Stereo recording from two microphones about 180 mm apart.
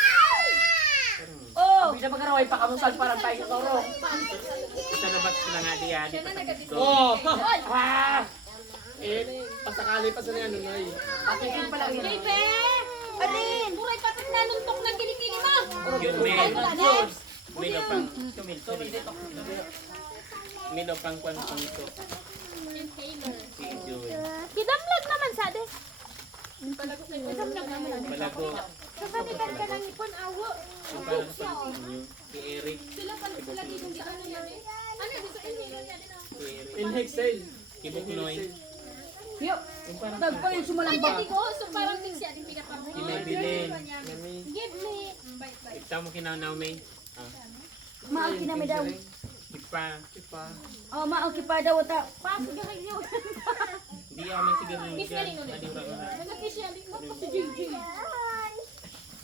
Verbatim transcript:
Oh! Bisa mag-araway pa kamusal parang tayo sa toro. Sa labas ko na nga diyan. Oh! Ah! Eh, pasakali pa sa ano na eh. Patikin pa lang yun. Bebe! Arin! Buray pa rin nanuntok ng gilikili mo! Yun, men. Milo pang. Tumilto. Milo pang kwan pang ito. Kidamlag naman sa ade. Kidamlag naman. Balago. Kasanitan ka ng ipon, awo. Si Eric. Sila pala dito di ano yan eh. Ano yung sa inhale niya din ah? Inhale. Kibuknoy. Yo, nagpalit sumalang ba? So parang mix yan, hindi ka pa mo. Kinabilin. Give me. Ito mo kinanaw may. Maal kinami daw. Kipa. Kipa. Oh, maal kipa daw. Pasok ka kayo. Hindi ako may sigarilyo. Kiss ka rin ulit. Nagkakis yan. Nagkakis yan.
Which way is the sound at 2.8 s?
15° right (ahead or behind).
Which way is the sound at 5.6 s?
5° right (ahead or behind).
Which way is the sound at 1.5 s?
10° right (ahead or behind).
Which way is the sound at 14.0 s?
25° right (ahead or behind).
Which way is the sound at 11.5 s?
15° right (ahead or behind).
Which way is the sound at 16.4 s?
25° right (ahead or behind).